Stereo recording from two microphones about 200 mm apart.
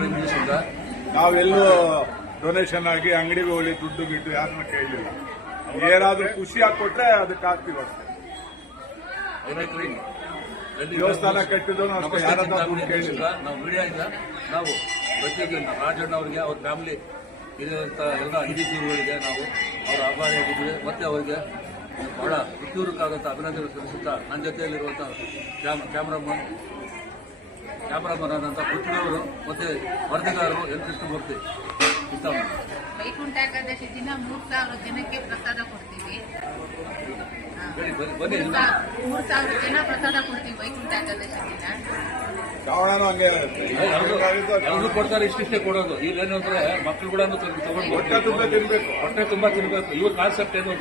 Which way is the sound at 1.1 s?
25° left (ahead or behind).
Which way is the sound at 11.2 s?
20° left (ahead or behind).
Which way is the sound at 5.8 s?
15° left (ahead or behind).